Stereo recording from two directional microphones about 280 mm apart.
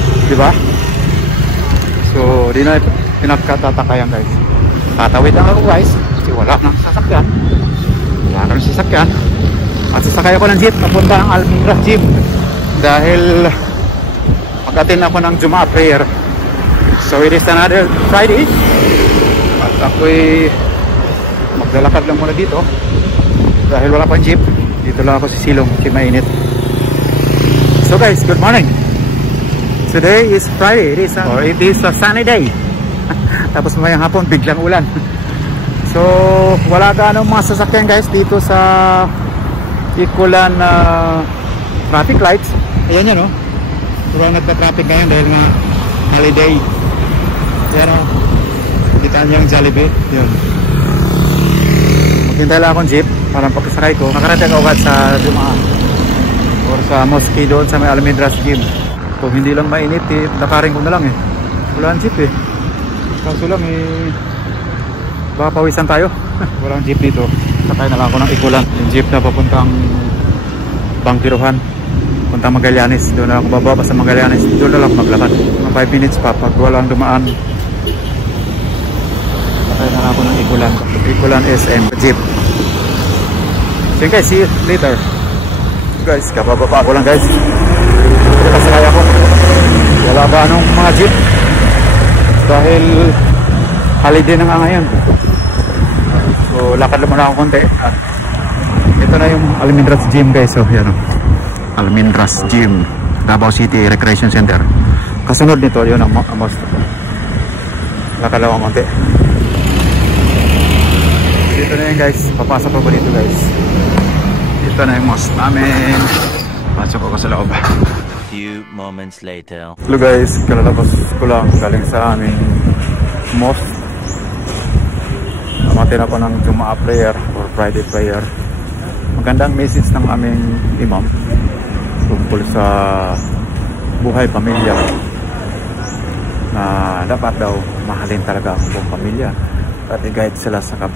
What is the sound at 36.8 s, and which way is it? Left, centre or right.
Speech, centre.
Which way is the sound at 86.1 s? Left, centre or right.
Centre.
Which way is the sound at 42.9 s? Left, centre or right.
Left.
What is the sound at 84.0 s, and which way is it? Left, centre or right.
Speech, centre.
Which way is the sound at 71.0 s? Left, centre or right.
Centre.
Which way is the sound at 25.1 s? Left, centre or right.
Centre.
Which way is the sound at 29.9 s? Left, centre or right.
Centre.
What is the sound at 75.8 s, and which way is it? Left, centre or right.
Speech, centre.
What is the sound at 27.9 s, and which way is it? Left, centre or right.
Speech, centre.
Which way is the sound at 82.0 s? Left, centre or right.
Centre.